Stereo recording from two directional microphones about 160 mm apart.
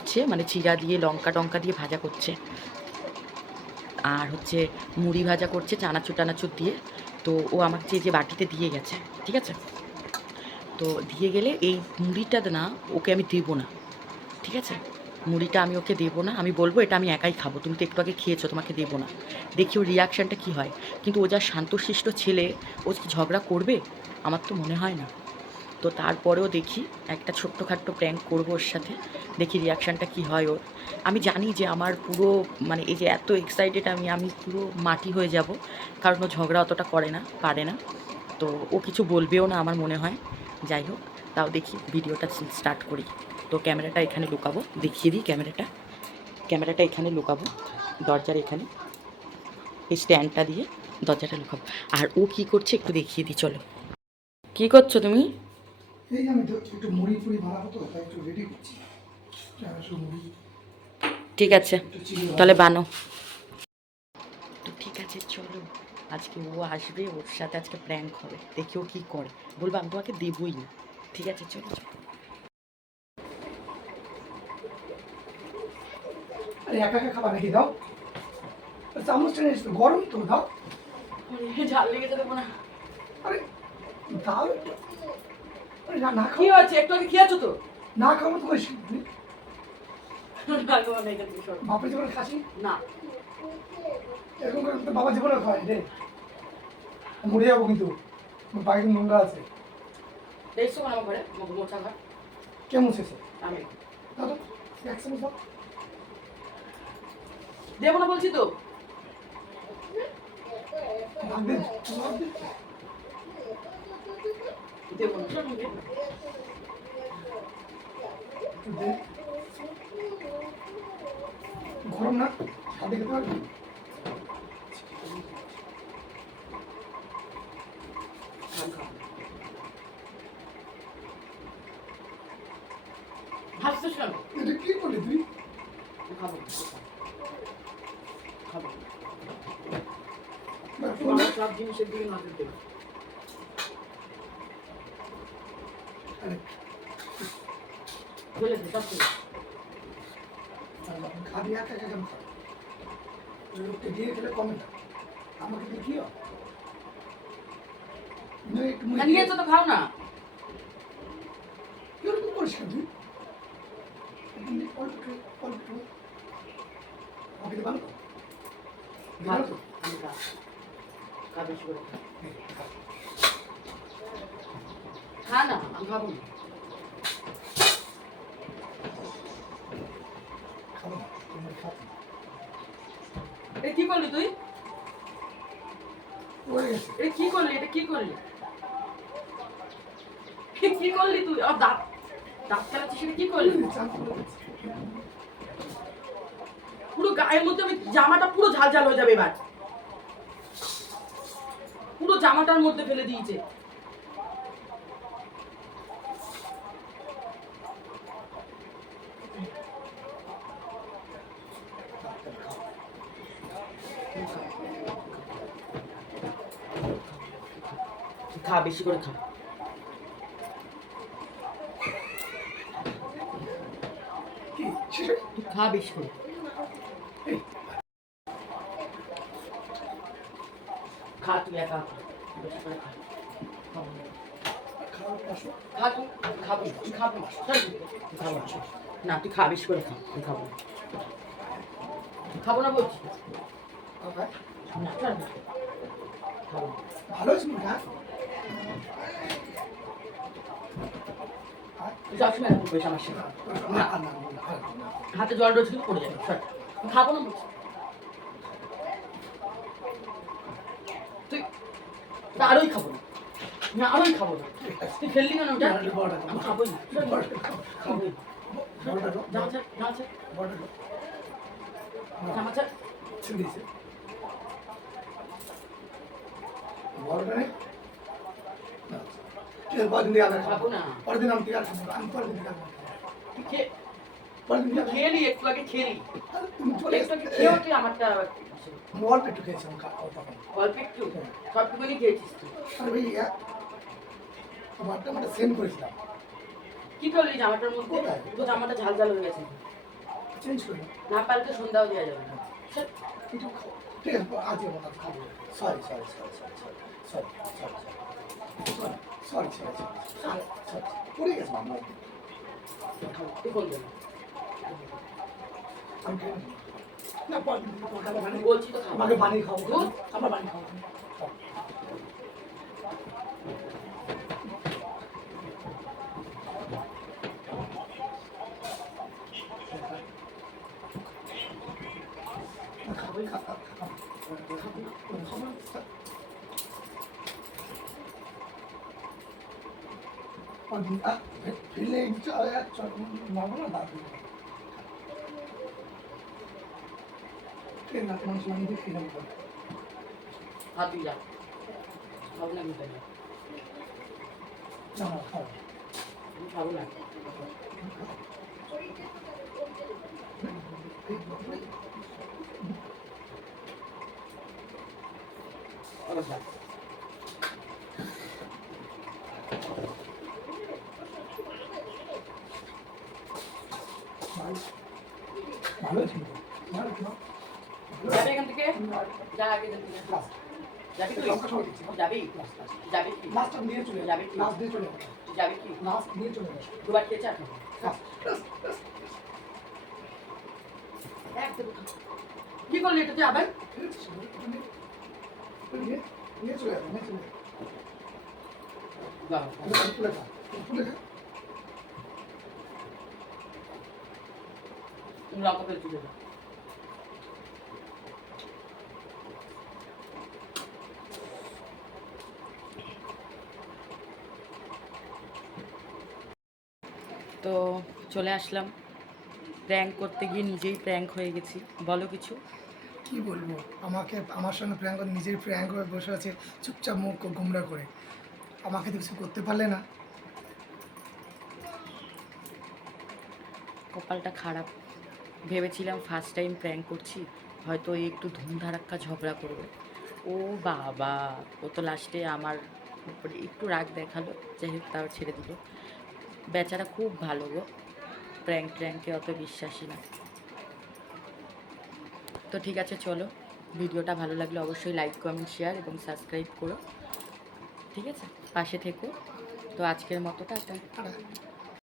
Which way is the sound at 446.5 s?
Centre (ahead or behind).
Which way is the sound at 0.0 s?
10° left (ahead or behind).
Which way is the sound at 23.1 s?
10° left (ahead or behind).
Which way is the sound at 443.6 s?
Centre (ahead or behind).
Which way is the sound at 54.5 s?
10° right (ahead or behind).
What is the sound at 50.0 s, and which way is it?
Speech, 15° right (ahead or behind).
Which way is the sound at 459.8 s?
Centre (ahead or behind).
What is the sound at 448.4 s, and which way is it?
Speech, centre (ahead or behind).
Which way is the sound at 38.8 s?
10° left (ahead or behind).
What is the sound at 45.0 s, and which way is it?
Speech, 5° right (ahead or behind).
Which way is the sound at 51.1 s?
5° left (ahead or behind).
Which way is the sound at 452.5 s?
5° left (ahead or behind).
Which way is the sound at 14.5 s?
5° left (ahead or behind).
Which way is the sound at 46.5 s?
15° right (ahead or behind).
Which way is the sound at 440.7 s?
Centre (ahead or behind).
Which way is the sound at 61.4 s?
Centre (ahead or behind).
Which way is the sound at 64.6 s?
5° left (ahead or behind).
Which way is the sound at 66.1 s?
15° left (ahead or behind).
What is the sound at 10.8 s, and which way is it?
Speech, 10° left (ahead or behind).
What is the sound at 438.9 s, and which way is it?
Speech, centre (ahead or behind).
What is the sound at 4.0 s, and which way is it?
Speech, 10° left (ahead or behind).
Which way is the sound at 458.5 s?
10° left (ahead or behind).